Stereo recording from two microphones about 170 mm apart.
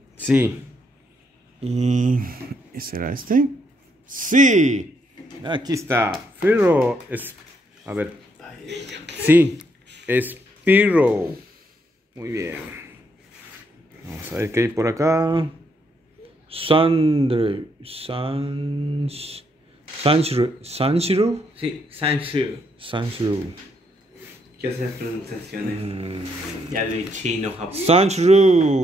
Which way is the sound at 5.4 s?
25° right (ahead or behind).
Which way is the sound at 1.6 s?
40° right (ahead or behind).